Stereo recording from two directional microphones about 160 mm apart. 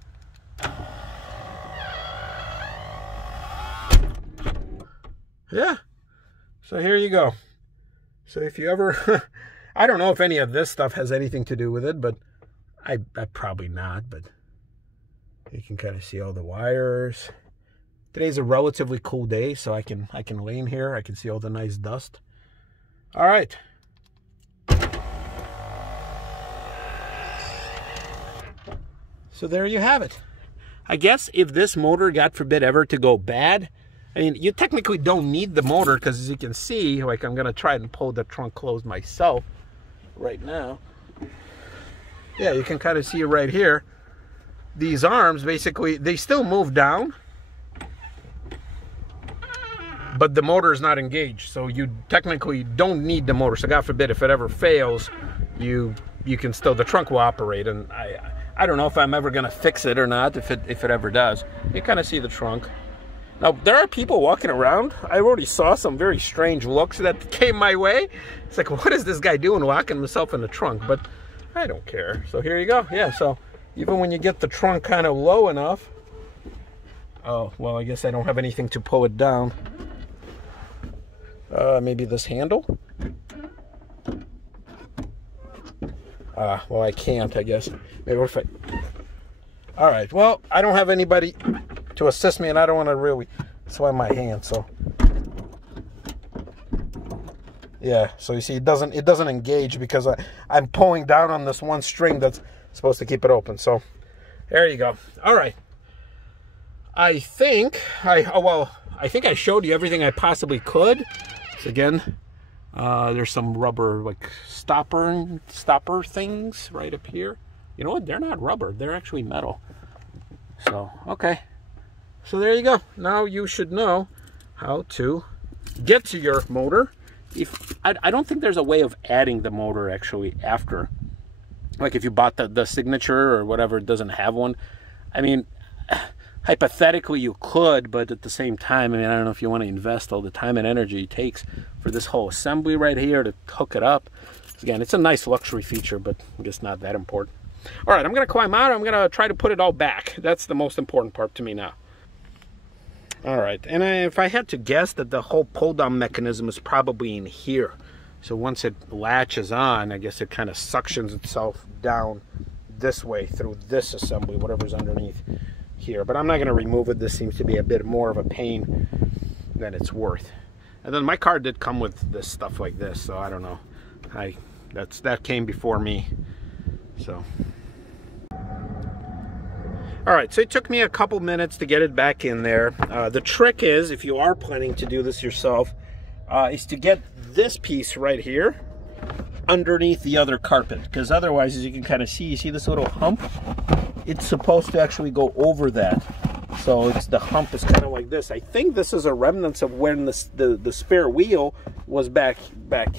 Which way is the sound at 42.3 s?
5° left (ahead or behind).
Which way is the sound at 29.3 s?
30° right (ahead or behind).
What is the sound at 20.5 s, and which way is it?
Speech, 15° right (ahead or behind).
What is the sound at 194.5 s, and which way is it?
Speech, 20° right (ahead or behind).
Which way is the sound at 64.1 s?
20° left (ahead or behind).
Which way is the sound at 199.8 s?
15° right (ahead or behind).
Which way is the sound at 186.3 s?
15° right (ahead or behind).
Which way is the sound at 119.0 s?
35° right (ahead or behind).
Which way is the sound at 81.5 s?
50° left (ahead or behind).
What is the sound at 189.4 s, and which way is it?
Speech, 20° right (ahead or behind).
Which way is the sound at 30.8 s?
50° right (ahead or behind).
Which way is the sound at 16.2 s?
15° right (ahead or behind).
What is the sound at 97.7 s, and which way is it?
Speech, 20° left (ahead or behind).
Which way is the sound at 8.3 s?
20° right (ahead or behind).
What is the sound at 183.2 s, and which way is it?
Speech, 40° right (ahead or behind).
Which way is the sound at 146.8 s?
20° right (ahead or behind).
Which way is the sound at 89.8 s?
45° left (ahead or behind).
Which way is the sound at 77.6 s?
5° left (ahead or behind).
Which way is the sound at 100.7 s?
10° left (ahead or behind).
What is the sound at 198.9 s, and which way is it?
Speech, 20° left (ahead or behind).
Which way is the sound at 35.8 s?
30° right (ahead or behind).